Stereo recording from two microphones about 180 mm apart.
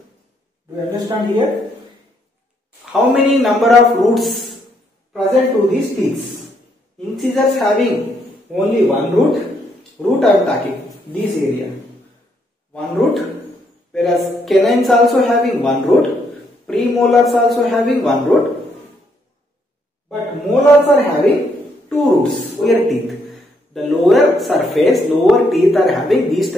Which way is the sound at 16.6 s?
Centre (ahead or behind).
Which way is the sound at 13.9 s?
Centre (ahead or behind).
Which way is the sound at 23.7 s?
Centre (ahead or behind).